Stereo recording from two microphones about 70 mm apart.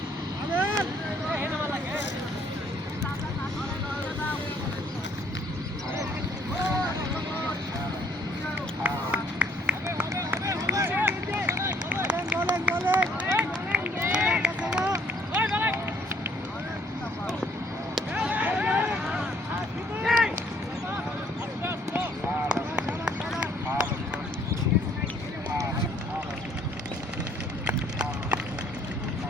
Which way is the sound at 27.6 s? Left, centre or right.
Centre.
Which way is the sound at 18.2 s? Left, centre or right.
Centre.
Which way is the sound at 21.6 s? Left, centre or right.
Right.